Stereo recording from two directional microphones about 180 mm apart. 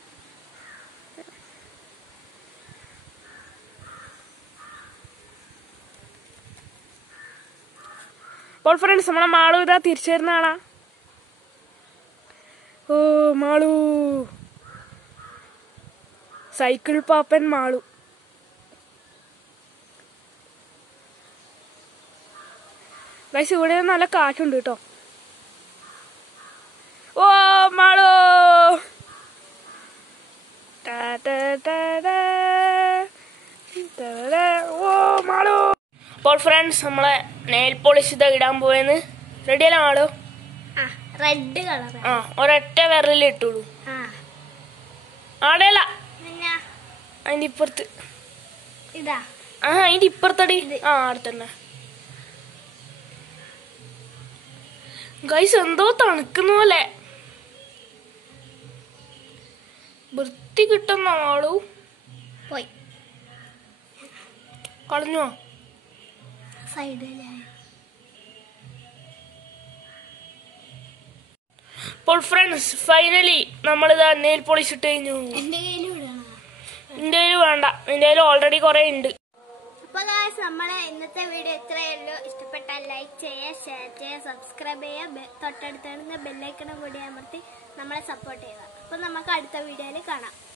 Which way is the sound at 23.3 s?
Centre (ahead or behind).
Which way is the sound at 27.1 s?
Centre (ahead or behind).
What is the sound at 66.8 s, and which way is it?
A woman's voice, 5° right (ahead or behind).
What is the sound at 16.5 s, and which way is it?
Speech, centre (ahead or behind).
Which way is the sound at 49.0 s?
5° left (ahead or behind).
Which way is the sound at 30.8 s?
5° right (ahead or behind).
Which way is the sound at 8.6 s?
Centre (ahead or behind).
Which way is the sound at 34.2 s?
5° right (ahead or behind).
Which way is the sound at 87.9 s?
5° left (ahead or behind).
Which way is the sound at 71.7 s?
Centre (ahead or behind).